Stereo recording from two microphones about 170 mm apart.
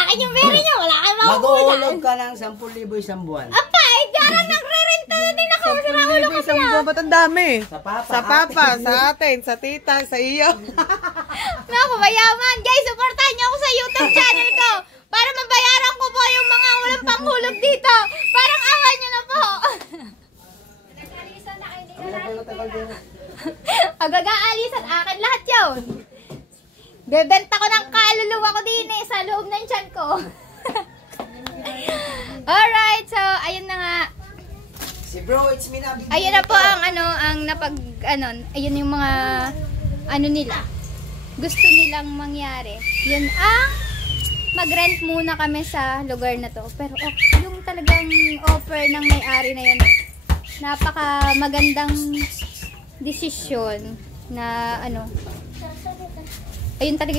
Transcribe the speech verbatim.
Yung pera nyo, wala kayo makukulan. Mag-uulog ka ng sampu libo isang buwan. Apa, eh, diyan nagre-renta na din ako. Sa ulo ka pala. Ba't ang dami? Sa papa. Sa papa, sa atin, sa tita, sa iyo. Naku, mayaman. Guys, supportahan nyo ako sa YouTube channel ko. Para mabayaran ko po yung mga walang panghulog dito. Parang awan nyo na po. Agag-aalisan, akin lahat yun. Bebenta ko ng kaluluwa ko din eh, sa loob ng tiyan ko. Alright, so, ayun na nga. Si bro, it's me na. Ayun na po ang ano, ang napag, ano, ayun yung mga, ano nila, gusto nilang mangyari. Yun ang, mag-rent muna kami sa lugar na to. Pero, oh, yung talagang offer ng may-ari na yun, napaka magandang desisyon na, ano, ayun talaga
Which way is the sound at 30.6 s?
15° left (ahead or behind).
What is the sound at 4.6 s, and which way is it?
A child's voice, 10° left (ahead or behind).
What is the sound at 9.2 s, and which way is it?
A woman's voice, 35° left (ahead or behind).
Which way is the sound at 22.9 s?
5° left (ahead or behind).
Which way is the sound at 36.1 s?
Centre (ahead or behind).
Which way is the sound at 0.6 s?
10° left (ahead or behind).